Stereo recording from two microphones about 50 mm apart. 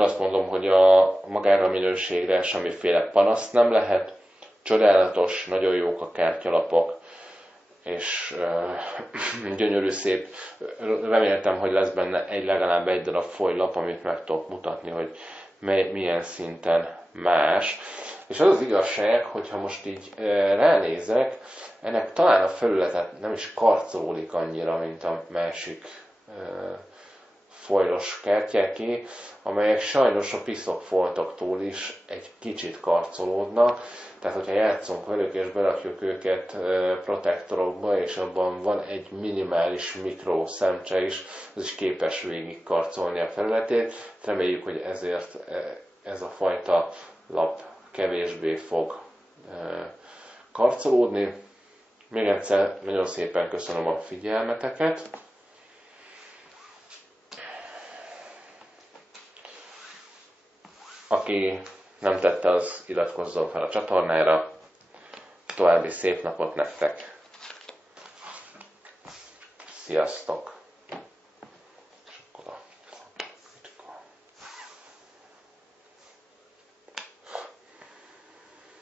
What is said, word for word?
Azt mondom, hogy a magára a minőségre semmiféle panasz nem lehet. Csodálatos, nagyon jók a kártyalapok, és uh, gyönyörű szép. Reméltem, hogy lesz benne egy legalább egy darab folylap, amit meg tudok mutatni, hogy mely, milyen szinten más. És az az igazság, hogyha most így uh, ránézek, ennek talán a felületet nem is karcolódik annyira, mint a másik uh, folylos kártyáké, amelyek sajnos a piszokfoltoktól is egy kicsit karcolódnak. Tehát, hogyha játszunk velük és berakjuk őket e, protektorokba, és abban van egy minimális mikro szemcse is, az is képes végig karcolni a felületét. Reméljük, hogy ezért e, ez a fajta lap kevésbé fog e, karcolódni. Még egyszer nagyon szépen köszönöm a figyelmeteket. Aki nem tette, az iratkozzon fel a csatornára. További szép napot nektek! Sziasztok!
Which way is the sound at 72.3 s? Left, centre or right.
Centre.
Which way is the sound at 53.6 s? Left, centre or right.
Centre.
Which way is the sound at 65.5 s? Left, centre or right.
Right.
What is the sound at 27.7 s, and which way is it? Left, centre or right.
Speech, right.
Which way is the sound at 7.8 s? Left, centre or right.
Right.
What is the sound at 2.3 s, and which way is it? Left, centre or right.
Speech, right.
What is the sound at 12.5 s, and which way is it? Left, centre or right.
Speech, centre.